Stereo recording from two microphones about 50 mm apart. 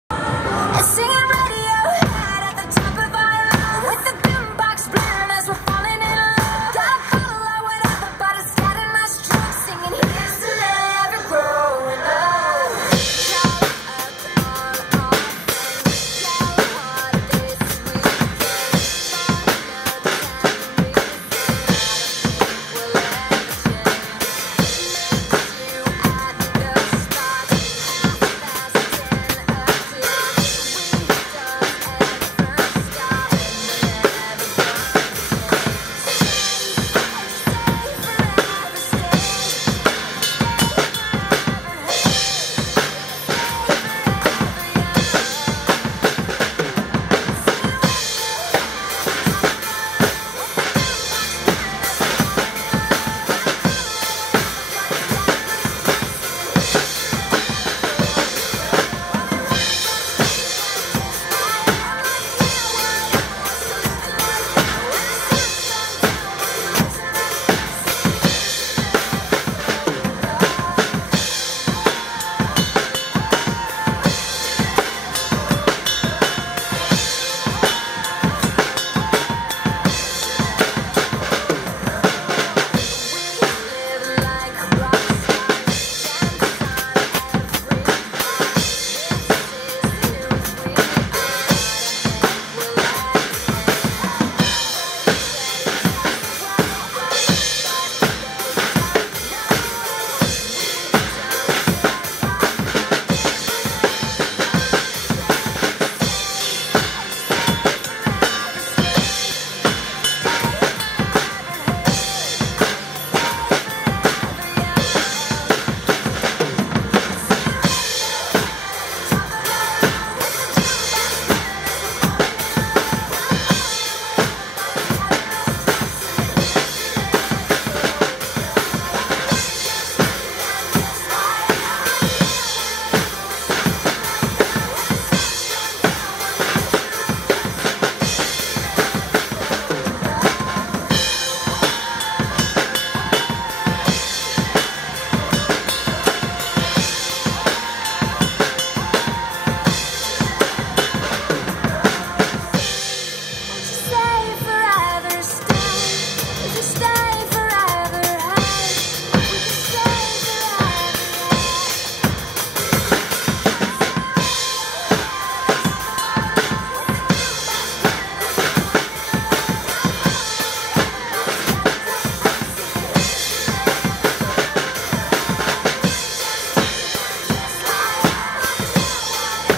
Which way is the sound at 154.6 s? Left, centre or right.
Right.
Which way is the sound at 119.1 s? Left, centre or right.
Centre.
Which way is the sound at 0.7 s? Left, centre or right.
Right.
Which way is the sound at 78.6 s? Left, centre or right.
Centre.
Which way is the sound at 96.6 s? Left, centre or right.
Centre.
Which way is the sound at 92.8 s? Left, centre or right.
Centre.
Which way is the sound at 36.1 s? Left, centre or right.
Centre.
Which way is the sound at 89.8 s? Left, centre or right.
Centre.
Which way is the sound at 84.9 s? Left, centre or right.
Centre.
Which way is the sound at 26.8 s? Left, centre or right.
Centre.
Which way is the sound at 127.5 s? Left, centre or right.
Centre.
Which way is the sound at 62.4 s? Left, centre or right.
Centre.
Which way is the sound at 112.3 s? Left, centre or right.
Centre.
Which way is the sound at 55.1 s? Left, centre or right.
Centre.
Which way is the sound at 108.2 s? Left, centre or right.
Centre.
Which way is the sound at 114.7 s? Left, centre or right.
Centre.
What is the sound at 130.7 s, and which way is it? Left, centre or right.
Music, centre.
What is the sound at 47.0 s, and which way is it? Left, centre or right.
Music, centre.